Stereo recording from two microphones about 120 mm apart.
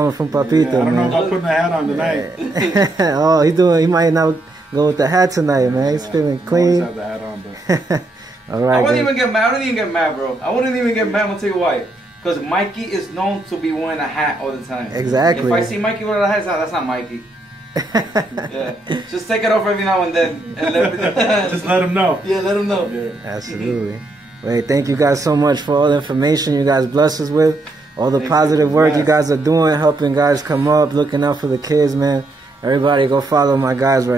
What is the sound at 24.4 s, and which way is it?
A man's voice, 30° right (ahead or behind).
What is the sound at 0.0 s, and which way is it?
Speech, 25° right (ahead or behind).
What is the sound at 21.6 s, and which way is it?
A man's voice, 15° right (ahead or behind).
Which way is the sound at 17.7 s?
35° right (ahead or behind).